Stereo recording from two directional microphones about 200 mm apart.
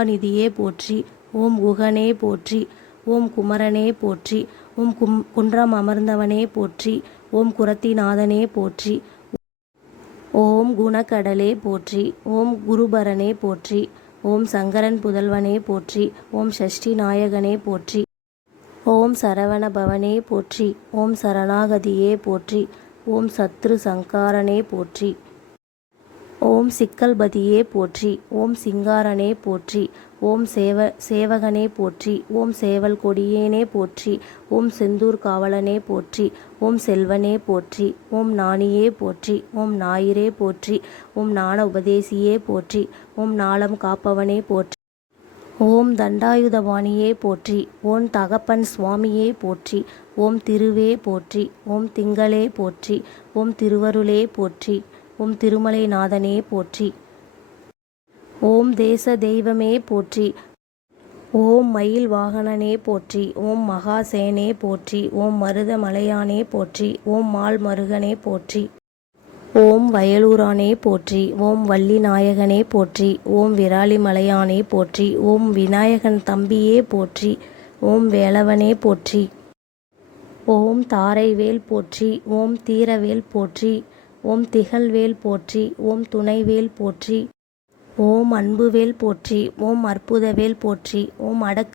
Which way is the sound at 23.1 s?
50° left (ahead or behind).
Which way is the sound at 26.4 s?
50° left (ahead or behind).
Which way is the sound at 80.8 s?
50° left (ahead or behind).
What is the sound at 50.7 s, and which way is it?
A woman's voice, 50° left (ahead or behind).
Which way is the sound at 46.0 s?
50° left (ahead or behind).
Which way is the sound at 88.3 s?
50° left (ahead or behind).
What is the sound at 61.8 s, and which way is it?
A woman's voice, 50° left (ahead or behind).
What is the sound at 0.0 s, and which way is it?
A woman's voice, 50° left (ahead or behind).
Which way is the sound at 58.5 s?
50° left (ahead or behind).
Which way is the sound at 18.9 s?
55° left (ahead or behind).